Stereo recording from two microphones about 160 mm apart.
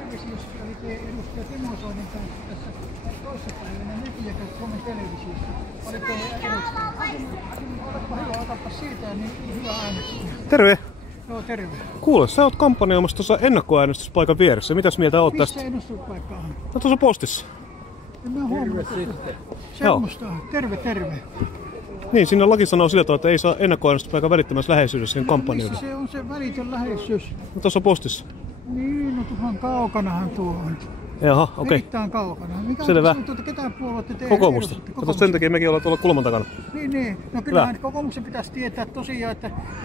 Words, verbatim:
Oli edustaja Timo Soinin kanssa tässä toissapäivänä Media Suomen televisiossa. Olette edustaja. Oletko hyvä, otapa siitä, niin hyvä äänestys. Terve! Joo, terve. Kuule, sä oot kampanjoimassa tuossa ennakkoäänestyspaikan vieressä. Mitäs mieltä oot tästä? Missä ennustuspaikka on? No tuossa postissa. En mä huomannut sitten. Semmosta. Terve, terve. Niin, siinä laki sanoo sillä tavalla, että ei saa ennakkoäänestyspaikan välittömässä läheisyydessä sen kampanjoida. Missä se on se välitön läheisyys? No tuossa postissa. Niin, no tuohon kaukanahan tuo on. Jaha, okei. Okay. Erittäin kaukana. Mikä selvä. On tuota, ketään puoluetta te kokoomusta. Kato, sen takia mekin ollaan tuolla kulman takana. Niin, niin. No kyllähän kokoomuksen pitäisi tietää tosiaan, että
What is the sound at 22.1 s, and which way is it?
Speech, 45° left (ahead or behind).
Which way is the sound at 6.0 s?
20° left (ahead or behind).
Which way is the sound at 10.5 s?
20° left (ahead or behind).